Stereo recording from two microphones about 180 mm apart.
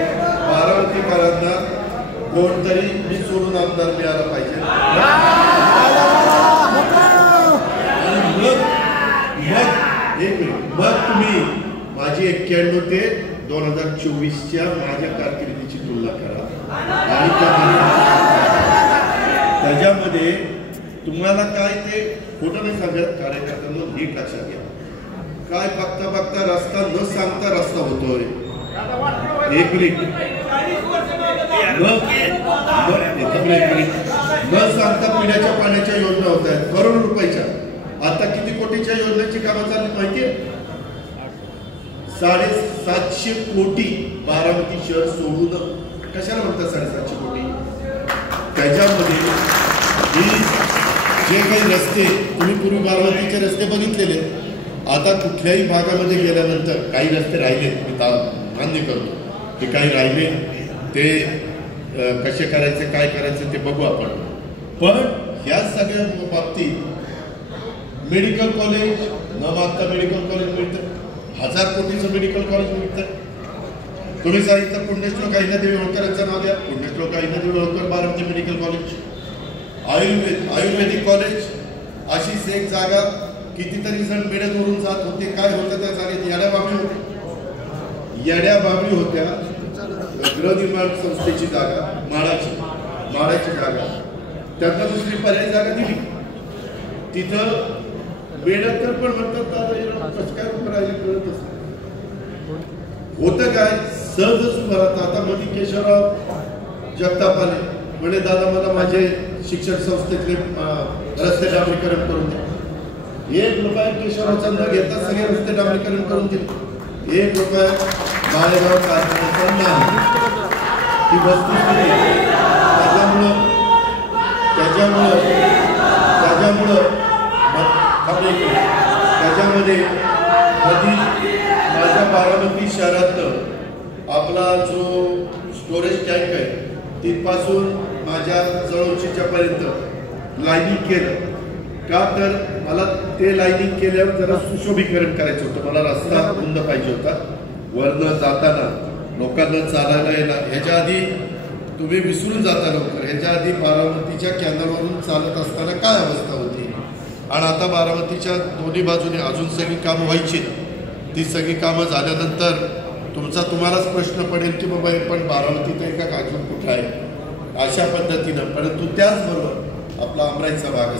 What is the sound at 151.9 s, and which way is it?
A man's voice, 70° left (ahead or behind).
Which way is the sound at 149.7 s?
65° left (ahead or behind).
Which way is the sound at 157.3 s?
10° left (ahead or behind).